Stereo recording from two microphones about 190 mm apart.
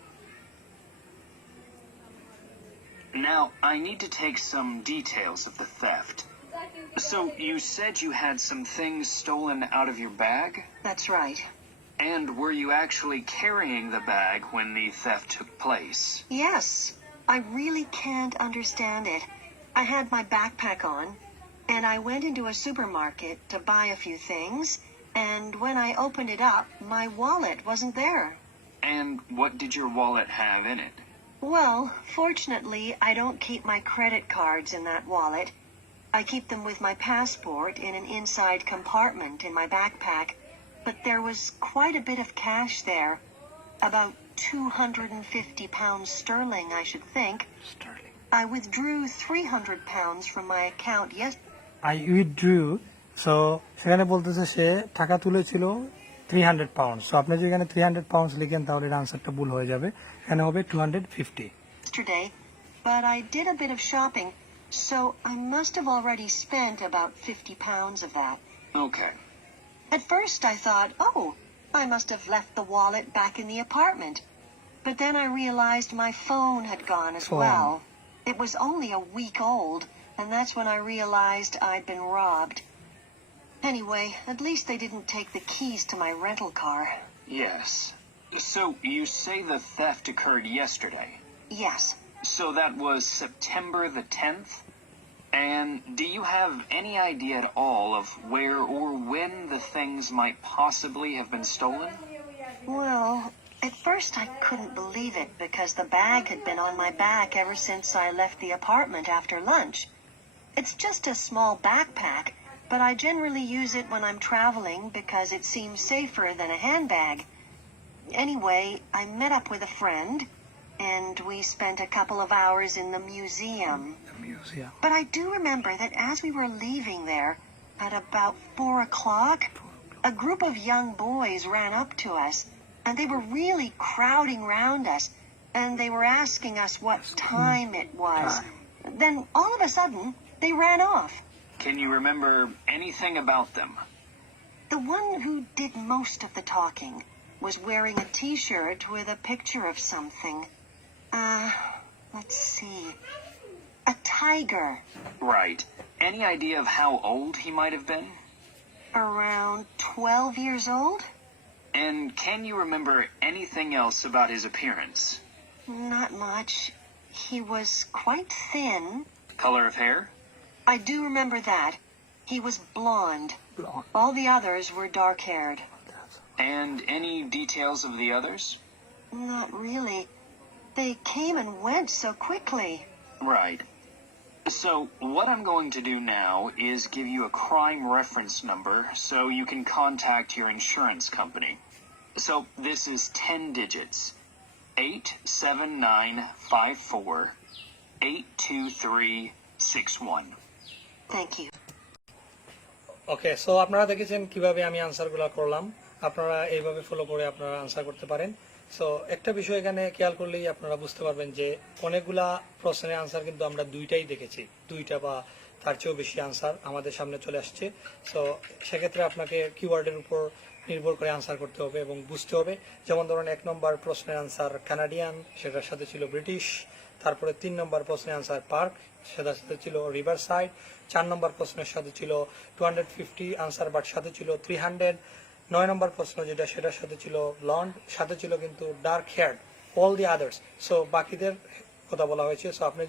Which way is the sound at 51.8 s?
10° left (ahead or behind).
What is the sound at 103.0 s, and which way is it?
A woman's voice, 35° right (ahead or behind).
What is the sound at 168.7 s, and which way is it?
Speech, 35° right (ahead or behind).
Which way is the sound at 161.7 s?
40° right (ahead or behind).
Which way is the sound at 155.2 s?
45° right (ahead or behind).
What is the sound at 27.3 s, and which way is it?
A woman's voice, 40° right (ahead or behind).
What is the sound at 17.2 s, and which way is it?
Speech, 40° right (ahead or behind).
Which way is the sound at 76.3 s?
25° right (ahead or behind).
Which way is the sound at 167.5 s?
60° right (ahead or behind).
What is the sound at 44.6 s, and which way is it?
A woman's voice, 35° right (ahead or behind).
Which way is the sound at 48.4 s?
35° right (ahead or behind).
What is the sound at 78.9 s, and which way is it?
A woman's voice, 40° right (ahead or behind).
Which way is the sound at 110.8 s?
35° right (ahead or behind).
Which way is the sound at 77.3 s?
5° left (ahead or behind).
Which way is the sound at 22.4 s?
40° right (ahead or behind).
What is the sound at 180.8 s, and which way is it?
Speech, 35° right (ahead or behind).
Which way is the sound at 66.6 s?
40° right (ahead or behind).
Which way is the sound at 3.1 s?
35° right (ahead or behind).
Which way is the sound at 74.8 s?
45° right (ahead or behind).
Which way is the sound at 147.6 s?
40° right (ahead or behind).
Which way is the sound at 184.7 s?
40° right (ahead or behind).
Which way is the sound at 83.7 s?
40° right (ahead or behind).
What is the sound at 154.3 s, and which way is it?
A woman's voice, 50° right (ahead or behind).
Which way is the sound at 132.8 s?
40° right (ahead or behind).